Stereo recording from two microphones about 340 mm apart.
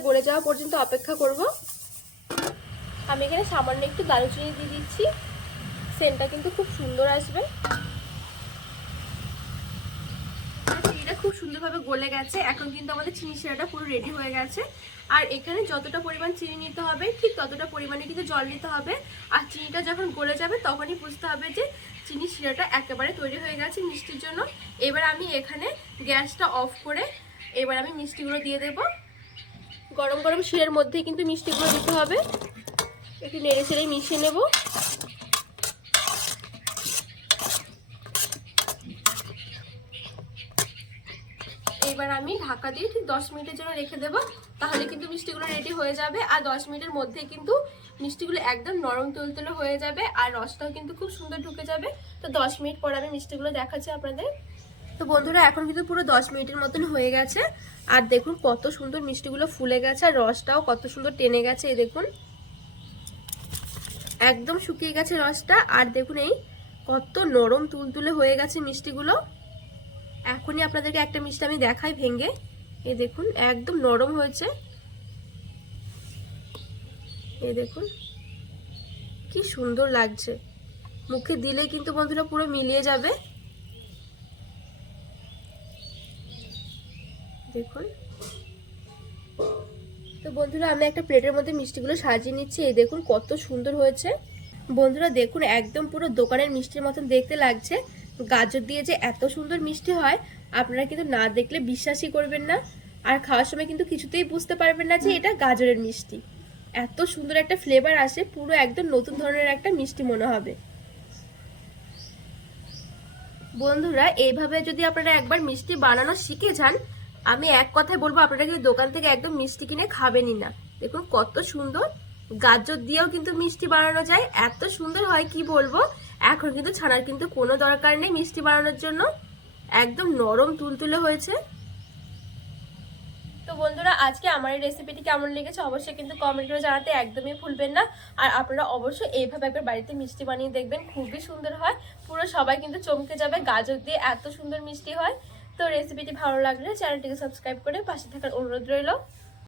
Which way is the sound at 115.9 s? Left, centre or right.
Centre.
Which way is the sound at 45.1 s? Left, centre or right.
Centre.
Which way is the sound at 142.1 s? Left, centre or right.
Centre.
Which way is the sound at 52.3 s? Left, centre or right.
Centre.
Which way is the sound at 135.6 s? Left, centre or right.
Centre.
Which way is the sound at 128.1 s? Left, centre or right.
Centre.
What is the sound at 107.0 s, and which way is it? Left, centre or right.
A woman's voice, centre.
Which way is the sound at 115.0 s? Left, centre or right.
Left.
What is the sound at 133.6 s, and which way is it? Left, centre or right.
A woman's voice, centre.